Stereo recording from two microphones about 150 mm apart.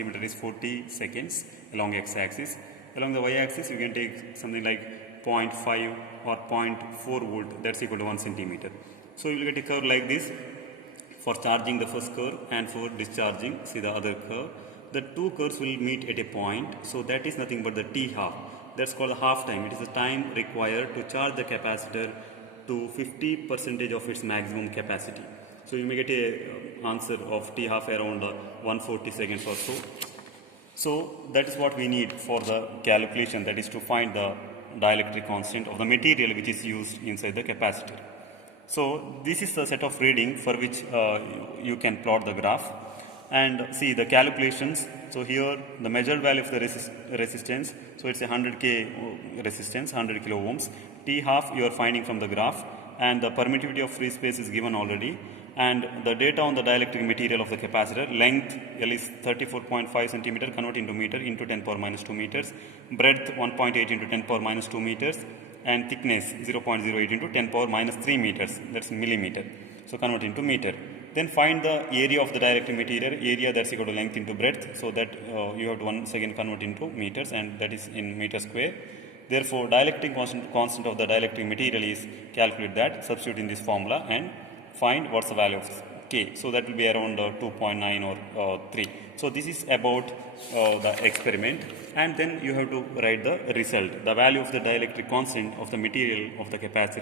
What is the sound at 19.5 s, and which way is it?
A man's voice, 60° left (ahead or behind).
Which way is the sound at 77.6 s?
50° left (ahead or behind).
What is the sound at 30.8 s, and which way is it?
A man's voice, 65° left (ahead or behind).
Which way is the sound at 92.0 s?
90° left.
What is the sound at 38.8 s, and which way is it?
A man's voice, 50° left (ahead or behind).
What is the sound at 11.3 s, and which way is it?
A man's voice, 60° left (ahead or behind).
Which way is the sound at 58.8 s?
50° left (ahead or behind).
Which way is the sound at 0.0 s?
70° left (ahead or behind).